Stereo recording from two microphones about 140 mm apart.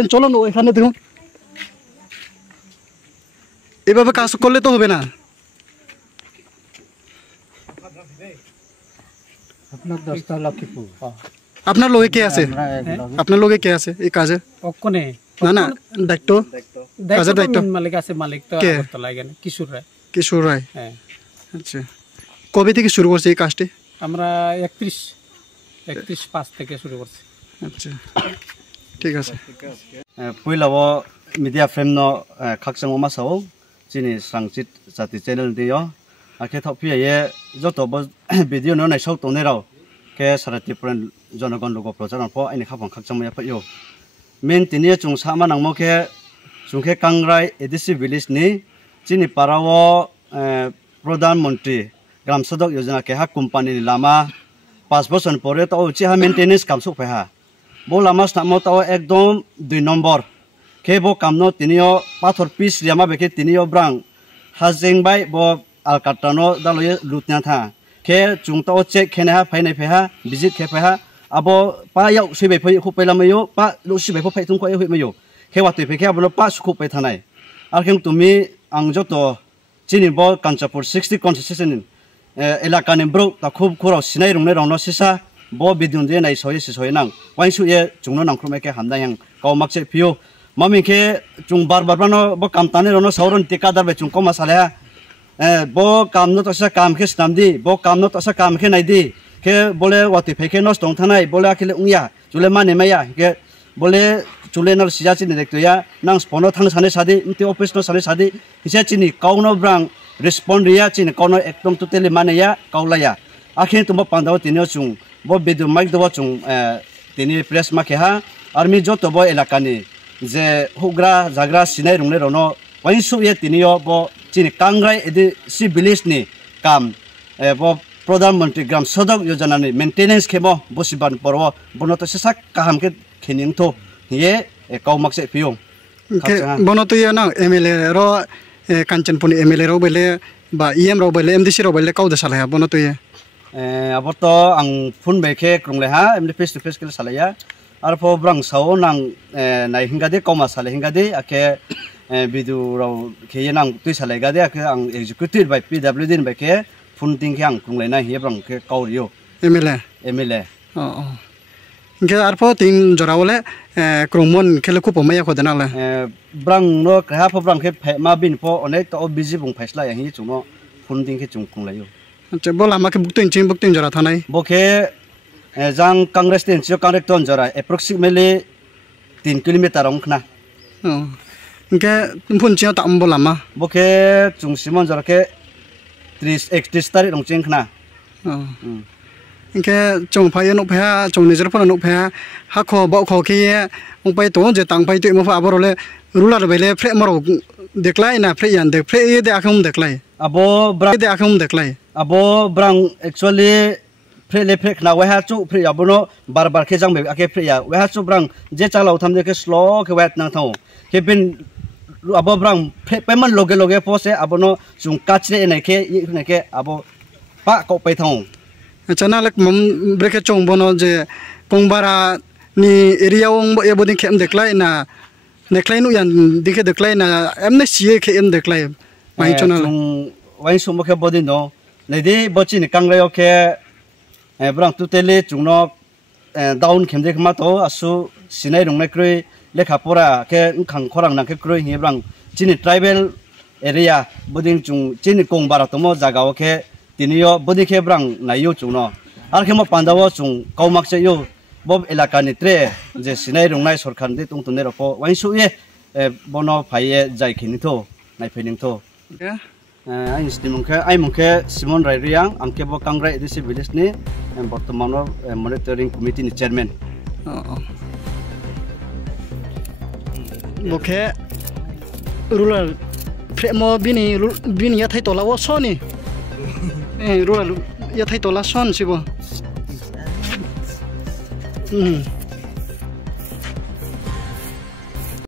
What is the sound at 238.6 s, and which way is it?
A man's voice, 10° right (ahead or behind).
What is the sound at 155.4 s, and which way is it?
Speech, 10° right (ahead or behind).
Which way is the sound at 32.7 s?
40° right (ahead or behind).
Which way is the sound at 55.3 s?
15° right (ahead or behind).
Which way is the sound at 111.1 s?
15° right (ahead or behind).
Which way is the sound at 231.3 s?
10° right (ahead or behind).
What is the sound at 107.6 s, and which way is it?
Speech, 40° right (ahead or behind).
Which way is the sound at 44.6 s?
5° right (ahead or behind).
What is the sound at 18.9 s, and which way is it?
Speech, 40° right (ahead or behind).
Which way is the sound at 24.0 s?
35° right (ahead or behind).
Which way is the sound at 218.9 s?
5° right (ahead or behind).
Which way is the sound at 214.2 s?
10° right (ahead or behind).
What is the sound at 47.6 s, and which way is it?
Speech, 45° right (ahead or behind).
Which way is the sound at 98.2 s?
40° right (ahead or behind).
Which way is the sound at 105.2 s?
10° right (ahead or behind).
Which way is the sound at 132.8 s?
40° right (ahead or behind).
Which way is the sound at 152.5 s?
20° right (ahead or behind).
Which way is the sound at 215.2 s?
40° right (ahead or behind).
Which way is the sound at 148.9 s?
45° right (ahead or behind).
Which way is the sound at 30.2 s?
10° right (ahead or behind).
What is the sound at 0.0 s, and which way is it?
Speech, 25° left (ahead or behind).